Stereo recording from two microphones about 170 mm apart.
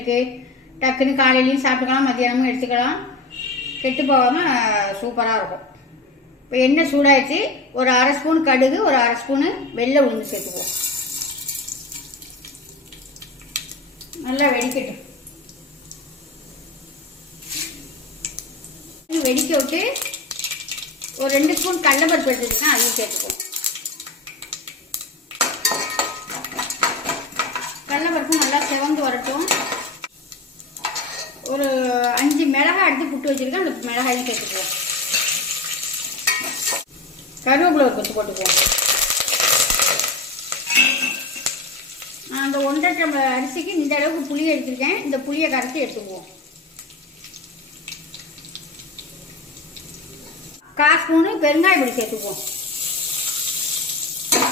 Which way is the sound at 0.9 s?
Centre (ahead or behind).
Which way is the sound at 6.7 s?
40° left (ahead or behind).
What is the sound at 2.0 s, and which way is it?
A woman's voice, 40° left (ahead or behind).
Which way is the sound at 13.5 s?
45° right (ahead or behind).